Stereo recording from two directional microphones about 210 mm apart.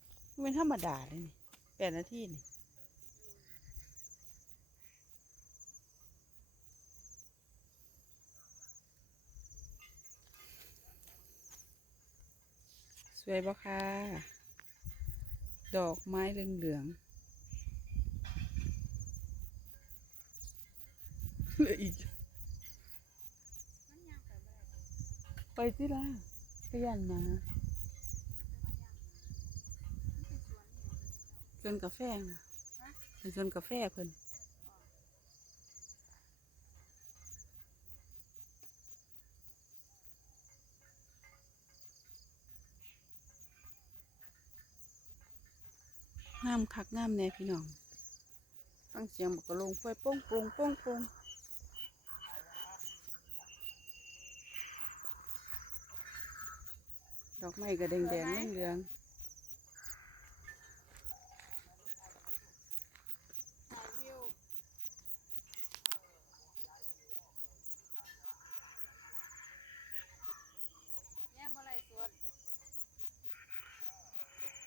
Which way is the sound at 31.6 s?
15° right (ahead or behind).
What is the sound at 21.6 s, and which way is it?
Speech, 10° right (ahead or behind).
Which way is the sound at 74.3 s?
5° left (ahead or behind).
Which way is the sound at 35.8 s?
25° left (ahead or behind).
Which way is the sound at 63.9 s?
35° left (ahead or behind).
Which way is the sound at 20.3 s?
35° left (ahead or behind).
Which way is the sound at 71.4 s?
15° left (ahead or behind).